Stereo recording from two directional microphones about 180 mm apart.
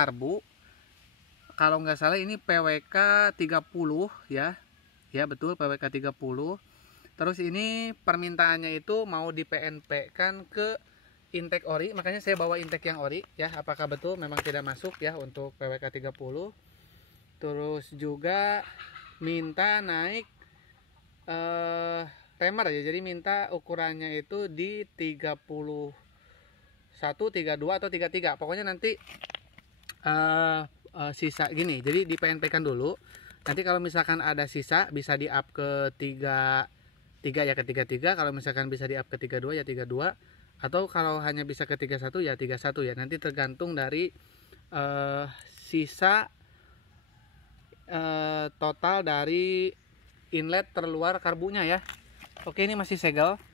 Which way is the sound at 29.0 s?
45° left (ahead or behind).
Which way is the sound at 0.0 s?
45° left (ahead or behind).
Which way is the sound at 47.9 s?
35° left (ahead or behind).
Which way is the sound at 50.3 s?
25° left (ahead or behind).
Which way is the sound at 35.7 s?
30° left (ahead or behind).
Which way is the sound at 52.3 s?
35° left (ahead or behind).